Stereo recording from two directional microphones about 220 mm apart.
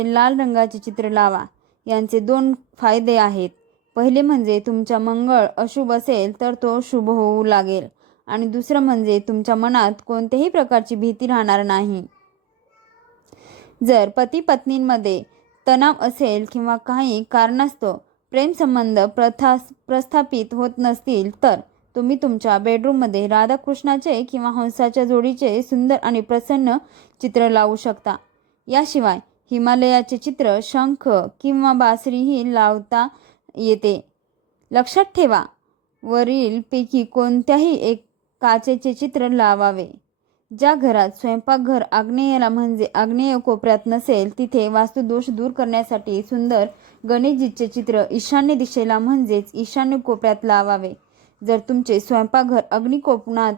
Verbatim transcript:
लाल रंगाचे चित्र लावा. यांचे दोन फायदे आहेत. पहिले म्हणजे तुमचा मंगळ अशुभ असेल तर तो शुभ होऊ लागेल आणि दुसरं म्हणजे तुमच्या मनात कोणत्याही प्रकारची भीती राहणार नाही. जर पती पत्नींमध्ये तणाव असेल किंवा काही कारणास्तव प्रेमसंबंध प्रथा प्रस्थापित होत नसतील तर तुम्ही तुमच्या बेडरूममध्ये राधाकृष्णाचे किंवा हंसाच्या जोडीचे सुंदर आणि प्रसन्न चित्र लावू शकता. याशिवाय हिमालयाचे चित्र, शंख किंवा बासरीही लावता येते. लक्षात ठेवा, वरीलपैकी कोणत्याही एक काचेचे चित्र लावावे. ज्या घरात स्वयंपाकघर आग्नेयाला म्हणजे आग्नेय कोपऱ्यात नसेल तिथे वास्तुदोष दूर करण्यासाठी सुंदर गणेशजीचे चित्र ईशान्य दिशेला म्हणजेच ईशान्य कोपऱ्यात लावावे. जर तुमचे स्वयंपाकघर अग्निकोपणात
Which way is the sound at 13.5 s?
45° right (ahead or behind).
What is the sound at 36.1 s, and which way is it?
A woman's voice, 50° right (ahead or behind).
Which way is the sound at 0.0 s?
50° right (ahead or behind).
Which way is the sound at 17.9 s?
45° right (ahead or behind).